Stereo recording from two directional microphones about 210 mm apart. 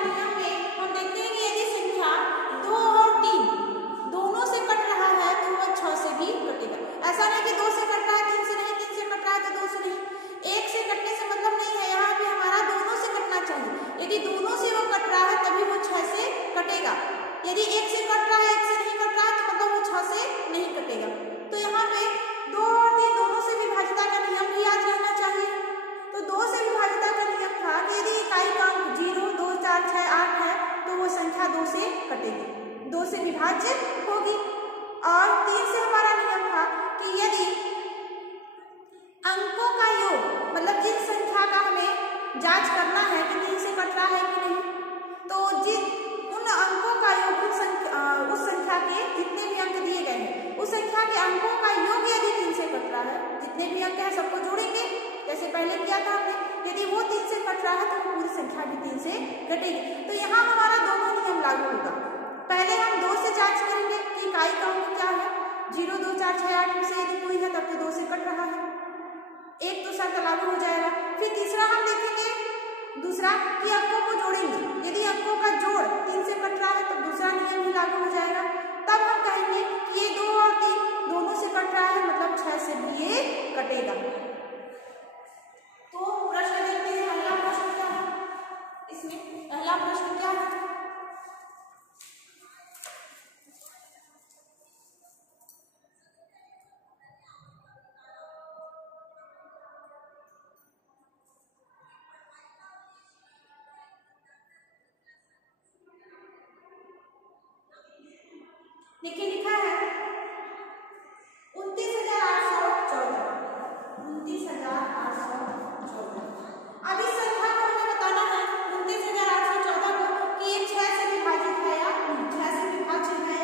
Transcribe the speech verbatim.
ऐसा नहीं कि दो से कट रहा है तीन से नहीं, तीन से कट रहा है तो दो से नहीं, एक से कटने से मतलब नहीं है, यहाँ भी हमारा दोनों से कटना चाहिए। यदि दोनों से वो कट रहा है तभी वो छह से कटेगा। यदि एक से कट रहा है एक से नहीं कट रहा है तो मतलब वो छह से नहीं कटेगा। तो यहाँ पे दो और तीन दोनों से विभाजिता का नियम भी याद रहना चाहिए। तो दो से विभाजिता का नियम था कि यदि इकाई का अंक जीरो दो चार छह आठ है तो वो संख्या दो से कटेगी, दो से विभाज्य होगी। और तीन से हमारा नियम था कि यदि अंकों का योग मतलब जिस संख्या का हमें जांच करना है कि तीन से कट रहा है कि नहीं, तो जिन उन अंकों का योग उस संख्या उस संख्या के जितने भी अंक दिए गए हैं उस संख्या के अंकों का योग यदि तीन से कट रहा है, जितने भी अंक हैं सबको जोड़ेंगे जैसे पहले किया था हमने, यदि वो तीन से कट रहा है तो पूरी संख्या भी तीन से कटेगी। तो यहाँ हमारा दोनों नियम लागू होगा। पहले हम दो से जांच करेंगे कि इकाई का अंक क्या है, जीरो दो चार छह आठ में से यदि कोई है तब तो दो से कट रहा है, एक तो शर्त लागू हो जाएगा। फिर तीसरा हम देखेंगे दूसरा कि अंकों को जोड़ेंगे, यदि अंकों का जोड़ तीन से कट रहा है तब दूसरा नियम भी लागू हो जाएगा। तब हम कहेंगे कि ये दो और तीन दोनों से कट रहा है मतलब छह से भी ये कटेगा। तो प्रश्न देखते हैं, पहला प्रश्न क्या है इसमें, पहला प्रश्न क्या है, देखिए लिखा है उनतीस हजार आठ सौ चौदह, उनतीस हजार आठ सौ चौदह। अब इस संख्या को हमें बताना है उनतीस हजार आठ सौ चौदह को कि ये छह से विभाजित है या छह से विभाजित है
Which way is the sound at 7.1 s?
15° left (ahead or behind).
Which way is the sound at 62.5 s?
15° left (ahead or behind).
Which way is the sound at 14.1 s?
20° left (ahead or behind).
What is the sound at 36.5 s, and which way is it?
Music, 15° left (ahead or behind).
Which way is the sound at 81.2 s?
15° left (ahead or behind).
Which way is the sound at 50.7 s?
15° left (ahead or behind).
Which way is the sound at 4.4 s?
20° left (ahead or behind).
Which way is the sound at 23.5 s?
15° left (ahead or behind).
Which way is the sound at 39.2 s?
15° left (ahead or behind).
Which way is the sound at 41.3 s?
10° left (ahead or behind).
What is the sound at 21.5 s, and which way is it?
Music, 20° left (ahead or behind).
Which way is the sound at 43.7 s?
10° left (ahead or behind).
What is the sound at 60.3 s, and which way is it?
A woman's voice, 10° left (ahead or behind).